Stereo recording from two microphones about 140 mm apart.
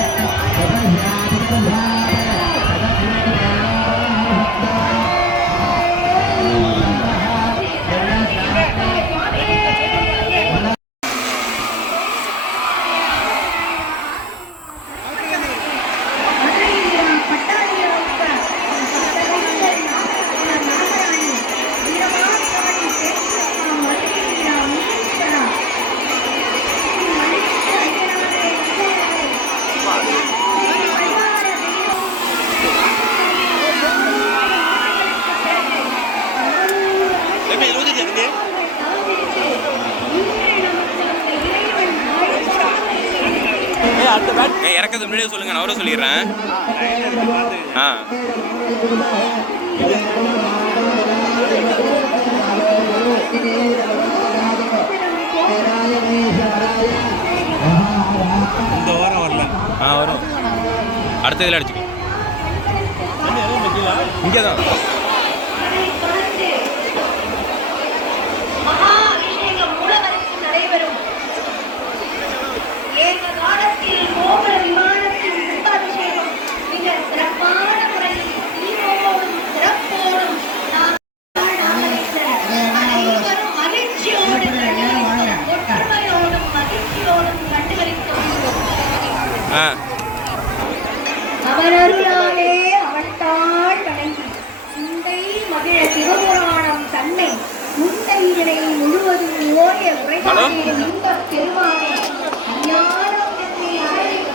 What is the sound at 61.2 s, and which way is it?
Speech, centre (ahead or behind).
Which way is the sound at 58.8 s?
90° right.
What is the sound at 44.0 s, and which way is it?
Speech, 15° left (ahead or behind).